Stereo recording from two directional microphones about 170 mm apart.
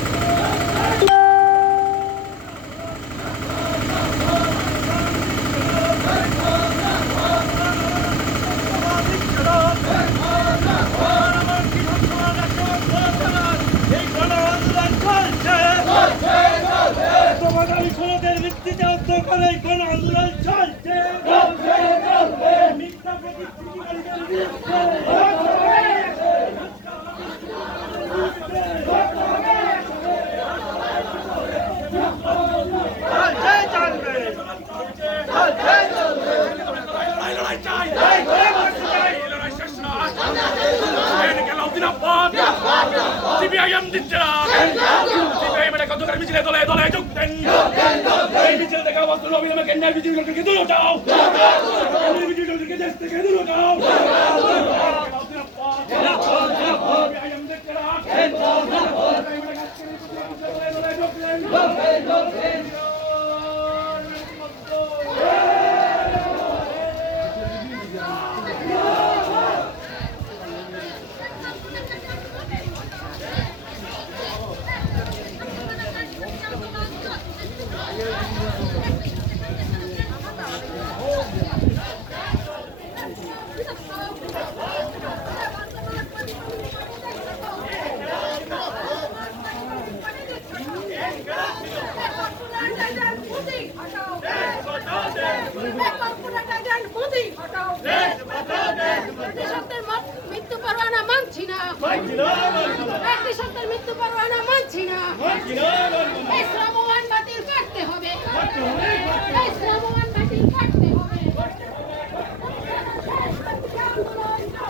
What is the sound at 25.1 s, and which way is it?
Chatter, 50° left (ahead or behind).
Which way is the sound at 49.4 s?
35° left (ahead or behind).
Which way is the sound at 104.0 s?
15° left (ahead or behind).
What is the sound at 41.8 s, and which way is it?
Battle cry, 5° right (ahead or behind).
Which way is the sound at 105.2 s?
35° left (ahead or behind).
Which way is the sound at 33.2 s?
Centre (ahead or behind).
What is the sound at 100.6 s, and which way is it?
Chatter, centre (ahead or behind).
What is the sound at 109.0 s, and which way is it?
Chatter, 55° left (ahead or behind).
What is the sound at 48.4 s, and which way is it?
A man's voice, 20° left (ahead or behind).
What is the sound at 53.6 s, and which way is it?
Battle cry, 50° left (ahead or behind).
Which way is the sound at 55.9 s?
50° left (ahead or behind).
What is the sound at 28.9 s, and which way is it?
Crowd, 50° left (ahead or behind).